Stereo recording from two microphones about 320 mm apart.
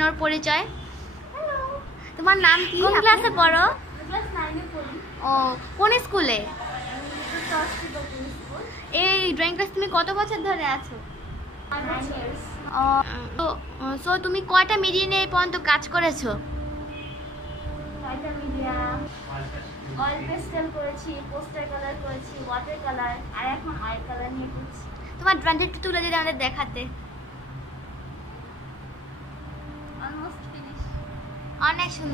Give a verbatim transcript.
और परिचय তোমার নাম কি কোন ক্লাসে পড়ো ক্লাস নাইন এ পড়ি ও কোন স্কুলে এই ড্রয়িং ক্লাস তুমি কত বছর ধরে আছো নাইন ইয়ার্স তো সো তুমি কয়টা মিডিয়া নিয়ে পর্যন্ত কাজ করেছো কয়টা মিডিয়া অয়েল পেস্টেল করেছি পোস্টার কালার করেছি ওয়াটার কালার আর এখন অয়েল কালার নিয়ে করছি তোমার ড্রয়িংটা একটু তুলে দিলে আমাদের দেখাতে অলমোস্ট ফিনিশ অনেক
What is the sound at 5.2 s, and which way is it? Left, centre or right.
A child's voice, centre.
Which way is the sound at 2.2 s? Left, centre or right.
Centre.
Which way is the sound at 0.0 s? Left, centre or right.
Centre.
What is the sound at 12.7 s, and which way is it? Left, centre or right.
Speech, centre.